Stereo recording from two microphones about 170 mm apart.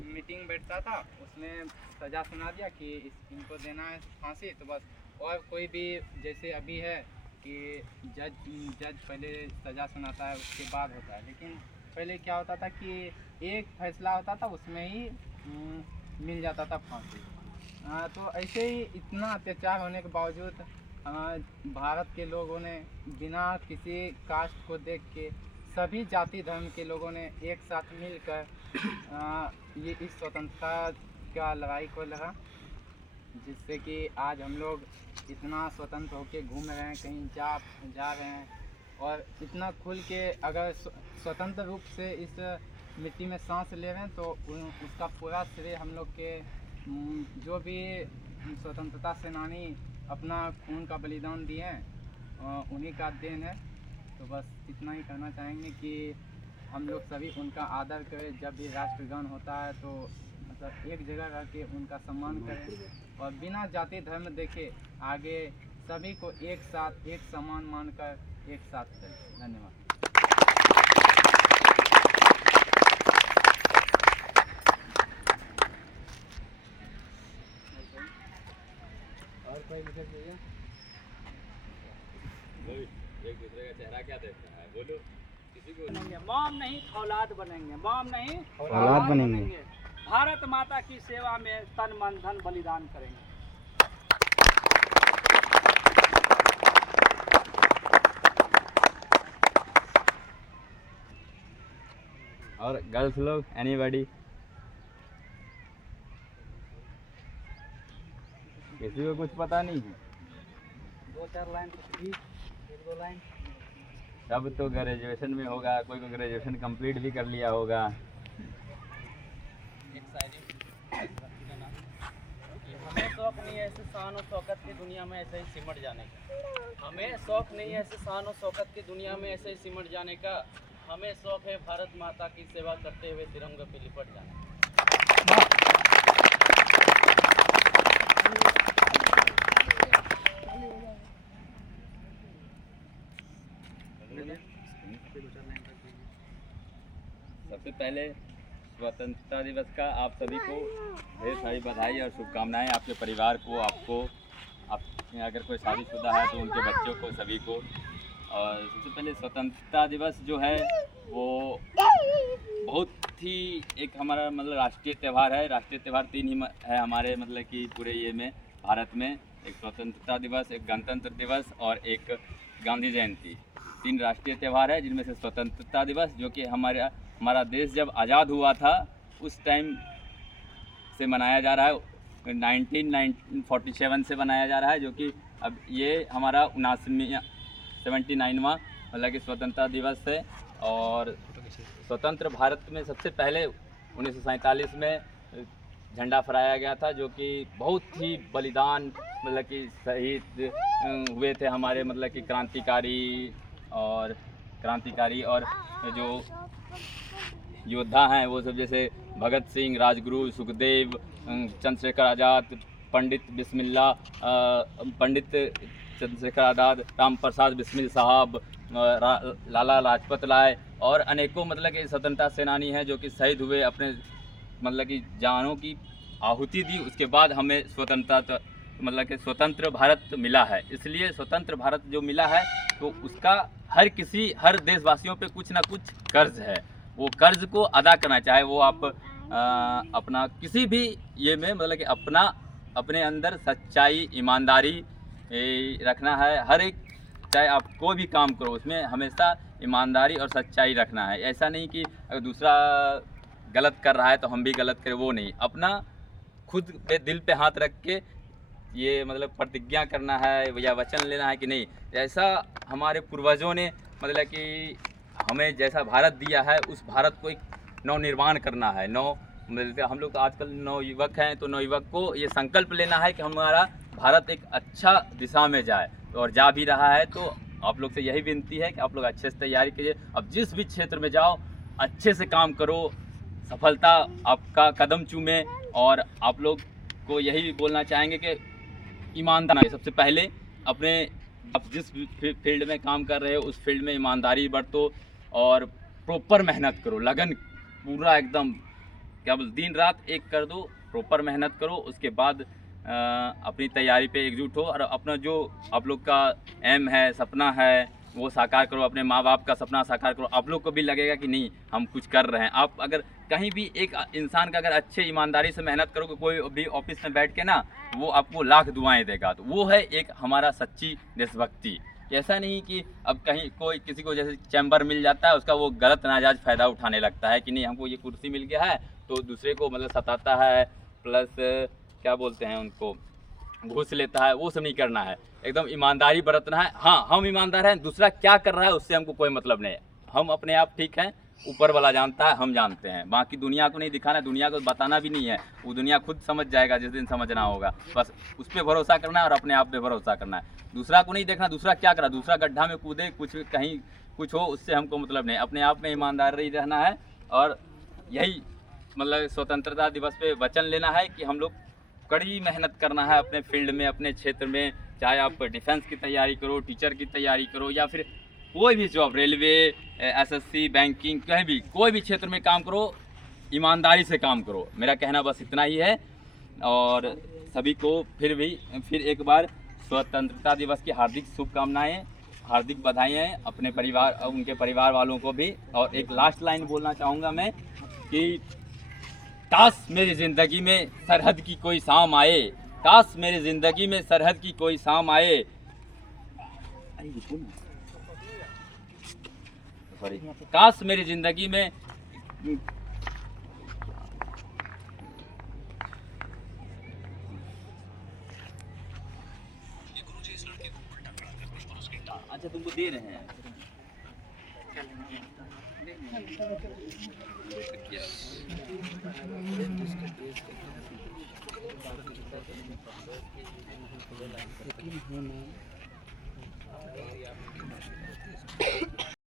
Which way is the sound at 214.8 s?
40° left (ahead or behind).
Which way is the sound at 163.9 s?
5° left (ahead or behind).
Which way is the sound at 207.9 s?
35° left (ahead or behind).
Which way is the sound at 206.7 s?
5° left (ahead or behind).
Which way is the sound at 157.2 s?
40° left (ahead or behind).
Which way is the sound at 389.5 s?
10° left (ahead or behind).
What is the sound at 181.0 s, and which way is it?
Speech, 35° left (ahead or behind).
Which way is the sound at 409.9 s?
45° left (ahead or behind).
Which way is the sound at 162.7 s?
40° left (ahead or behind).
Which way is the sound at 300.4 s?
5° left (ahead or behind).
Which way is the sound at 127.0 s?
Centre (ahead or behind).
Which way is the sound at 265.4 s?
15° right (ahead or behind).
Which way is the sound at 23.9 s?
35° left (ahead or behind).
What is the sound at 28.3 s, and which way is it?
Speech, 5° left (ahead or behind).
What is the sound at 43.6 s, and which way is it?
Speech, 30° left (ahead or behind).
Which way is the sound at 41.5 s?
30° left (ahead or behind).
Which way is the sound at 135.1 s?
60° left (ahead or behind).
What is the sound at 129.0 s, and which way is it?
Speech, 35° left (ahead or behind).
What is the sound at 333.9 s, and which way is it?
A man's voice, centre (ahead or behind).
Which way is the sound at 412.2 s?
15° left (ahead or behind).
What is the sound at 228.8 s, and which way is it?
A man's voice, 5° left (ahead or behind).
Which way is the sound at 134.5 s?
70° left (ahead or behind).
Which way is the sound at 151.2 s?
70° left (ahead or behind).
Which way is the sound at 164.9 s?
40° left (ahead or behind).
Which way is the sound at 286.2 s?
10° left (ahead or behind).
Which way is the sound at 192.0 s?
30° left (ahead or behind).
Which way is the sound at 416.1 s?
50° left (ahead or behind).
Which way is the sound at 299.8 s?
10° right (ahead or behind).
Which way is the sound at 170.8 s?
40° left (ahead or behind).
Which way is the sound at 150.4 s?
35° left (ahead or behind).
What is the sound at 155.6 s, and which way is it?
Speech, 10° left (ahead or behind).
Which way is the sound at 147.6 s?
80° left.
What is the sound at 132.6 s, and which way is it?
Speech, 10° left (ahead or behind).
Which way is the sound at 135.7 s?
70° left (ahead or behind).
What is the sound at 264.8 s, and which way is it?
Vehicle, 5° left (ahead or behind).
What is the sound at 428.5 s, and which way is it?
Throat clearing, 45° left (ahead or behind).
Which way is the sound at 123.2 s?
5° left (ahead or behind).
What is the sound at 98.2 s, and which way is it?
Clapping, 45° left (ahead or behind).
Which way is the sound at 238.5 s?
5° left (ahead or behind).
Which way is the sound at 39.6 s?
30° left (ahead or behind).